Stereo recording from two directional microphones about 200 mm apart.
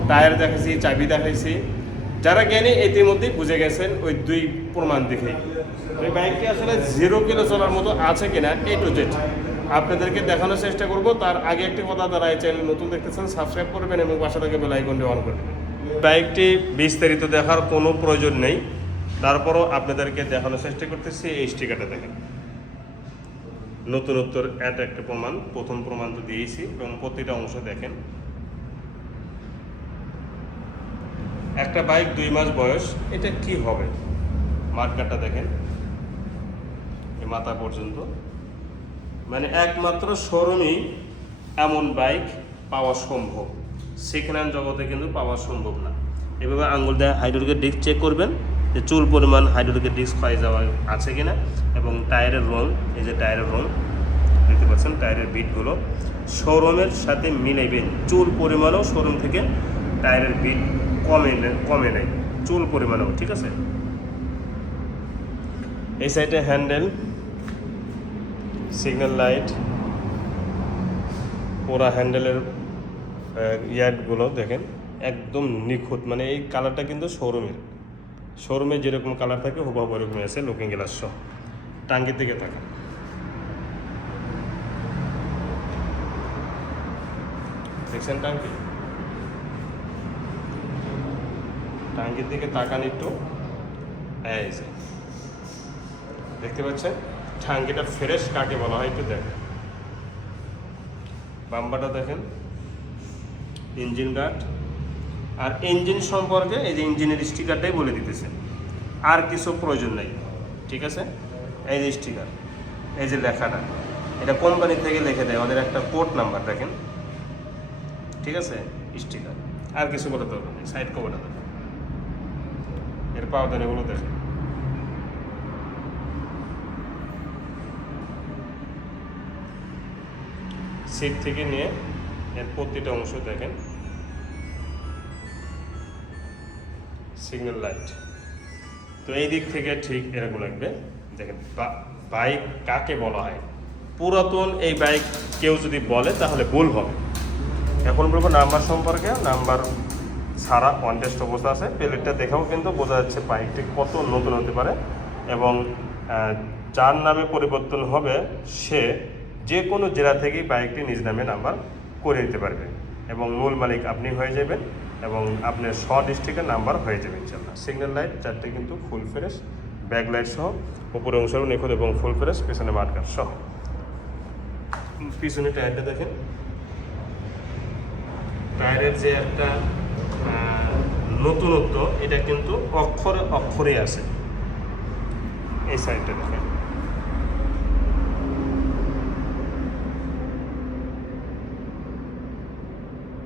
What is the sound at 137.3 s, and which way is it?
A man's voice, 5° left (ahead or behind).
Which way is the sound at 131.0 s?
Centre (ahead or behind).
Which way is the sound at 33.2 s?
60° left (ahead or behind).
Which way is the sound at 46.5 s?
Centre (ahead or behind).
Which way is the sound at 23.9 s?
Centre (ahead or behind).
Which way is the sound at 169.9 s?
10° left (ahead or behind).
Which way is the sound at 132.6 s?
Centre (ahead or behind).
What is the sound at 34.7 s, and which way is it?
A man's voice, centre (ahead or behind).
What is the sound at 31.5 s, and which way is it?
A man's voice, 20° left (ahead or behind).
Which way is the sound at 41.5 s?
Centre (ahead or behind).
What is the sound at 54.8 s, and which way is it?
Speech, 10° left (ahead or behind).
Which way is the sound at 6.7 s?
Centre (ahead or behind).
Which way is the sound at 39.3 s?
15° left (ahead or behind).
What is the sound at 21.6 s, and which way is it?
A man's voice, centre (ahead or behind).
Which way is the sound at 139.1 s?
Centre (ahead or behind).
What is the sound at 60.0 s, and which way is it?
Speech, 15° left (ahead or behind).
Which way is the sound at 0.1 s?
Centre (ahead or behind).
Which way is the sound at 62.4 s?
15° left (ahead or behind).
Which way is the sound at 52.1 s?
5° left (ahead or behind).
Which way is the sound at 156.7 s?
10° left (ahead or behind).